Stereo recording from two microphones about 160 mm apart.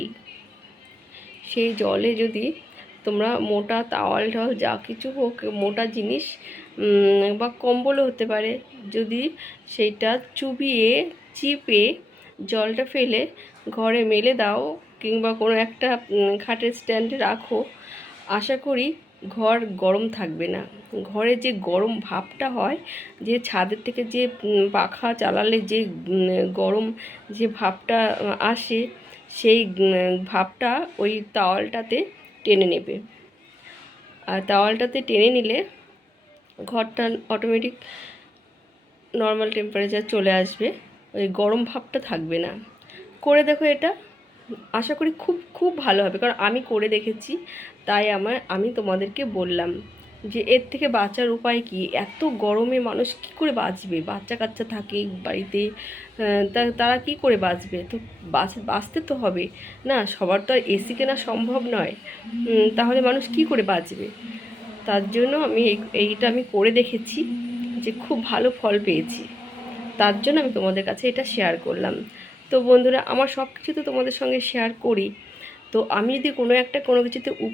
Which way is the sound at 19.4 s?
15° right (ahead or behind).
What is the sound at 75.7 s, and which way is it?
Speech, 15° right (ahead or behind).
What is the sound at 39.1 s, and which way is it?
Speech, 10° right (ahead or behind).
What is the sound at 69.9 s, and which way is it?
Speech, 10° right (ahead or behind).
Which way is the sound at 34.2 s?
10° right (ahead or behind).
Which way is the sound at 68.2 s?
10° right (ahead or behind).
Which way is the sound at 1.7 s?
10° right (ahead or behind).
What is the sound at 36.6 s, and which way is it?
Speech, 10° right (ahead or behind).